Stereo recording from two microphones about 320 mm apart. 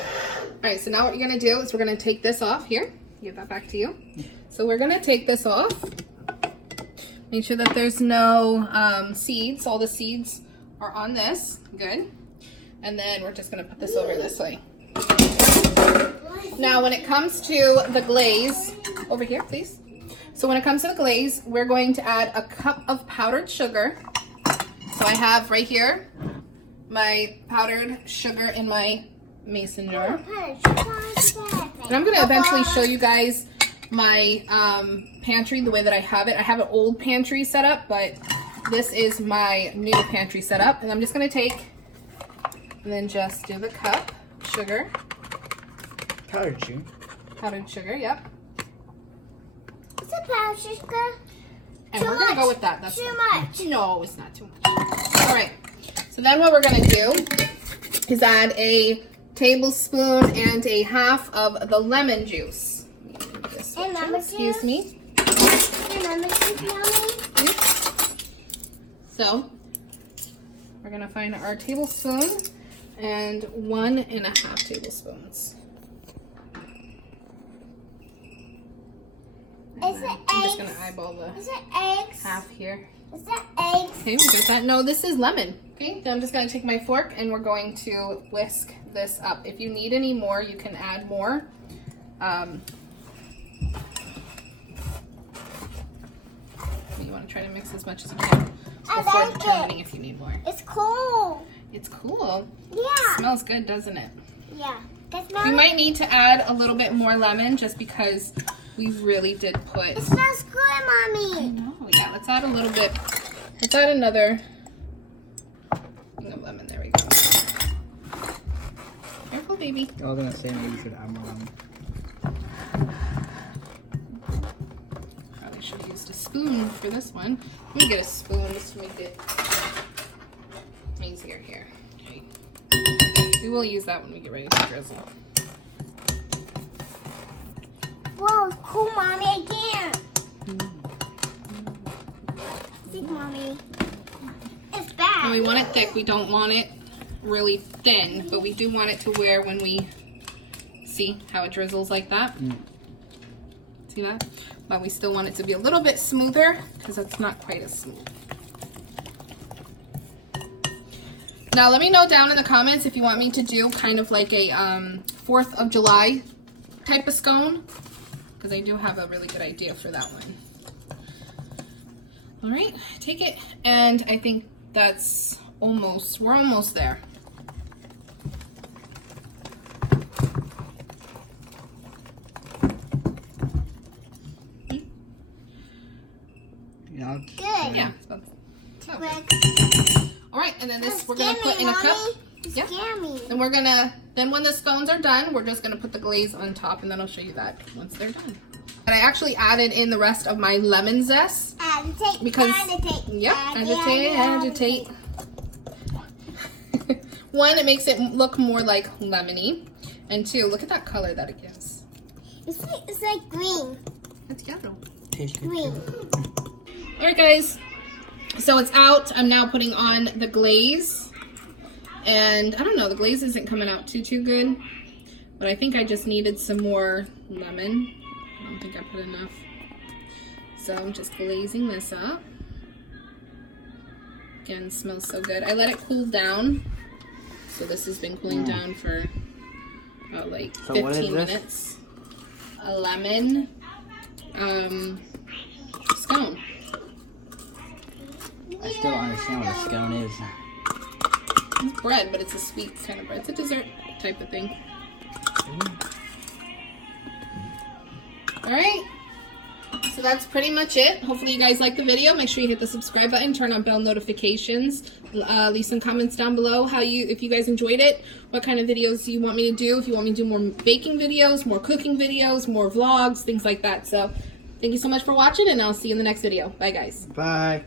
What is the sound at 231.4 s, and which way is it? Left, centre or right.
Speech, centre.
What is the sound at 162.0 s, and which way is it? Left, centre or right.
A woman's voice, centre.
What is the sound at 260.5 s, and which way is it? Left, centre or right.
A woman's voice, right.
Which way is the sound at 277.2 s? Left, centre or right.
Centre.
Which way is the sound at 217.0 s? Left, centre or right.
Right.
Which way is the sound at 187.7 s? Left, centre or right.
Centre.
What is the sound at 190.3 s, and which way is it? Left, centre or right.
A woman's voice, centre.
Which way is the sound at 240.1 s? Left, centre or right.
Centre.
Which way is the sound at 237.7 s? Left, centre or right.
Centre.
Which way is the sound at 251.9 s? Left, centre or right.
Centre.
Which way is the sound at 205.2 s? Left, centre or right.
Centre.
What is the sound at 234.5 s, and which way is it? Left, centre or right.
Speech, centre.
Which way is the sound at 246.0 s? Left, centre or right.
Centre.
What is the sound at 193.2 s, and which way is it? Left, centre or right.
A woman's voice, centre.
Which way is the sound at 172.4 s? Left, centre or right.
Centre.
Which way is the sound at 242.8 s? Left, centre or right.
Centre.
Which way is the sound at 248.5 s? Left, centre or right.
Centre.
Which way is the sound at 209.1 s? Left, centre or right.
Centre.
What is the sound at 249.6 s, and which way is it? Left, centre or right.
Speech, centre.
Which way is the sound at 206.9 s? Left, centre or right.
Centre.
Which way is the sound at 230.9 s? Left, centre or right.
Centre.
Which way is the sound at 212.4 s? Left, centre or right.
Centre.